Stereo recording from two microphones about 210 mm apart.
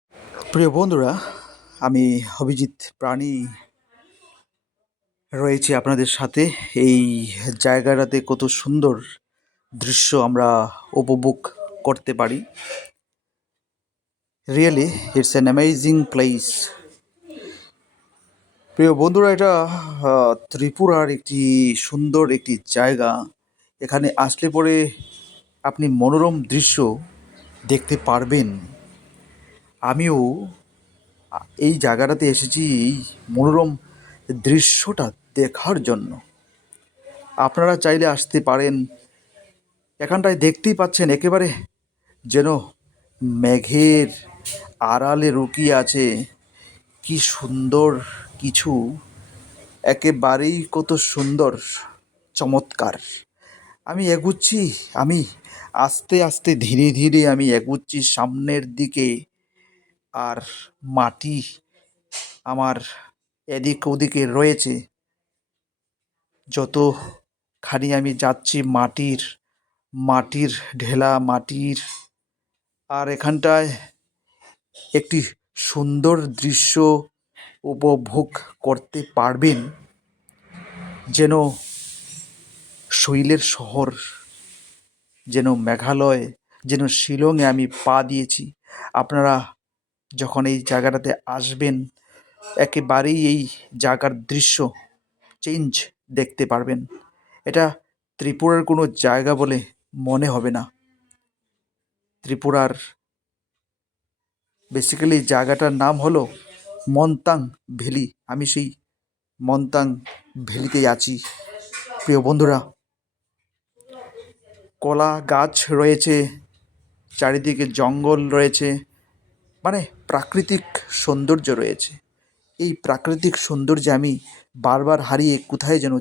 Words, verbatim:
প্রিয় বন্ধুরা, আমি অভিজিৎ প্রাণী রয়েছি আপনাদের সাথে। এই জায়গাটাতে কত সুন্দর দৃশ্য আমরা উপভোগ করতে পারি। Really it's an amazing place. প্রিয় বন্ধুরা, এটা ত্রিপুরার একটি সুন্দর একটি জায়গা। এখানে আসলে পরে আপনি মনোরম দৃশ্য দেখতে পারবেন। আমিও এই জায়গাটাতে এসেছি এই মনোরম দৃশ্যটা দেখার জন্য। আপনারা চাইলে আসতে পারেন। এখানটায় দেখতেই পাচ্ছেন একেবারে যেন মেঘের আড়ালে লুকিয়ে আছে কি সুন্দর কিছু, একেবারেই কত সুন্দর, চমৎকার। আমি এগুচ্ছি, আমি আস্তে আস্তে ধীরে ধীরে আমি এগুচ্ছি সামনের দিকে। আর মাটি আমার এদিক ওদিকে রয়েছে। যতখানি আমি যাচ্ছি মাটির মাটির ঢেলা মাটির। আর এখানটায় একটি সুন্দর দৃশ্য উপভোগ করতে পারবেন, যেন শৈলের শহর, যেন মেঘালয়, যেন শিলংয়ে আমি পা দিয়েছি। আপনারা যখন এই জায়গাটাতে আসবেন একেবারেই এই জায়গার দৃশ্য চেঞ্জ দেখতে পারবেন। এটা ত্রিপুরার কোনো জায়গা বলে মনে হবে না। ত্রিপুরার বেসিক্যালি জায়গাটার নাম হলো মন্তাং ভ্যালি। আমি সেই মন্তাং ভ্যালিতেই আছি। প্রিয় বন্ধুরা, কলা গাছ রয়েছে, চারিদিকে জঙ্গল রয়েছে, মানে প্রাকৃতিক সৌন্দর্য রয়েছে। এই প্রাকৃতিক সৌন্দর্যে আমি বারবার হারিয়ে কোথায় যেন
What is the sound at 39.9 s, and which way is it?
A man's voice, 10° left (ahead or behind).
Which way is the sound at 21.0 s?
10° left (ahead or behind).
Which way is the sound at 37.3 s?
5° left (ahead or behind).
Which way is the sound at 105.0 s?
10° left (ahead or behind).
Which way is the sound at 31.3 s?
10° left (ahead or behind).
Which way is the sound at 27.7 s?
20° left (ahead or behind).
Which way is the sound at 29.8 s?
10° left (ahead or behind).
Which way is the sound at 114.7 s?
10° left (ahead or behind).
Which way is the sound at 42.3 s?
10° left (ahead or behind).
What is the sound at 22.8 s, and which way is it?
A man's voice, 5° left (ahead or behind).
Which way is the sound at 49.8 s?
15° left (ahead or behind).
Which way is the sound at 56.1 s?
30° left (ahead or behind).